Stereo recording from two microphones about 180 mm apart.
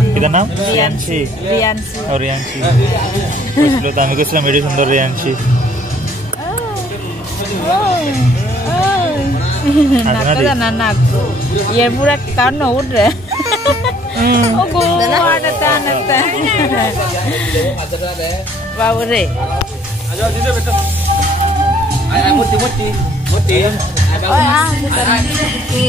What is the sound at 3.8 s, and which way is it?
Speech, 50° right (ahead or behind).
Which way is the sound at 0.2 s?
40° right (ahead or behind).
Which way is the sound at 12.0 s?
5° left (ahead or behind).